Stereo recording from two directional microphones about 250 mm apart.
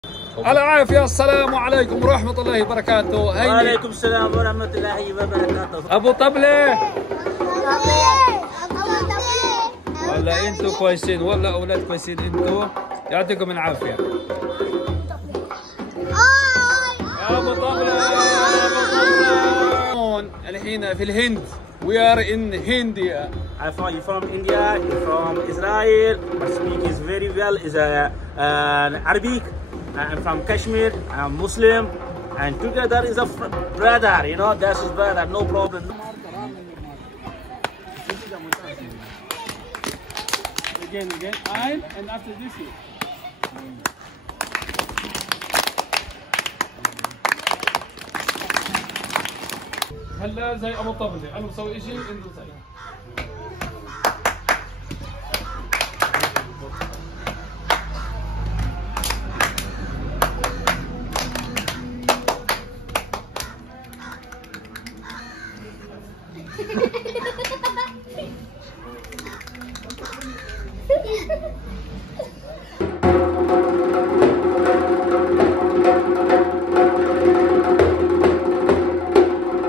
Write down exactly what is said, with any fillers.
العافية. السلام عليكم ورحمة الله وبركاته. وعليكم السلام ورحمة الله وبركاته. أبو طبلة والله انتوا كويسين، والله أولاد كويسين انتوا، يعطيكم العافية. أبو طبلة أبو طبلة. الحين في الهند. We are in India. I'm from, you're from India, you're from Israel, but speak is very well is a uh, Arabic. I'm from Kashmir, I'm Muslim, and together is a brother, you know, that's his brother, no problem. Again, again, I, and after this you. هلا زي ابو طبلة، انا بسوي شيء انتو زي.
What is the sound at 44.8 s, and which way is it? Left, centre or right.
Tap, centre.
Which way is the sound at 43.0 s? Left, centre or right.
Centre.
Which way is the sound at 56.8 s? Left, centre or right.
Centre.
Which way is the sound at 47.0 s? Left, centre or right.
Centre.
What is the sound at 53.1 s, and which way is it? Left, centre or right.
Music, centre.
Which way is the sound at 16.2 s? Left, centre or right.
Centre.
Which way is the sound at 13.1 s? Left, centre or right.
Centre.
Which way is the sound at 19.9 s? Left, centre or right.
Centre.